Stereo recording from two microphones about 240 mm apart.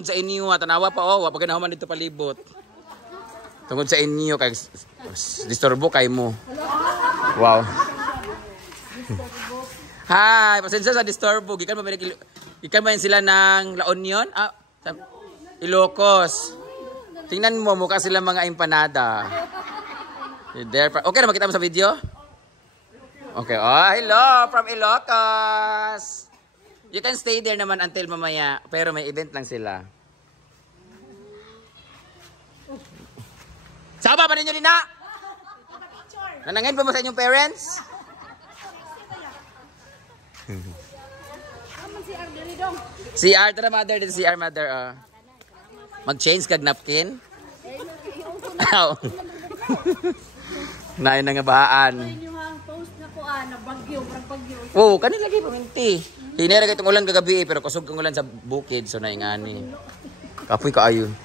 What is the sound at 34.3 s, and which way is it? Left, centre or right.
Speech, centre.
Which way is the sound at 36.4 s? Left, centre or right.
Centre.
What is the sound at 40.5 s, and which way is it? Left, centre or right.
Speech, centre.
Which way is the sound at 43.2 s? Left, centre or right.
Right.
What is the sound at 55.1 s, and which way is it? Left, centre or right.
A woman's voice, right.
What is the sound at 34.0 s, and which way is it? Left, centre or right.
A woman's voice, right.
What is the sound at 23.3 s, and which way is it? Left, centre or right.
Speech, centre.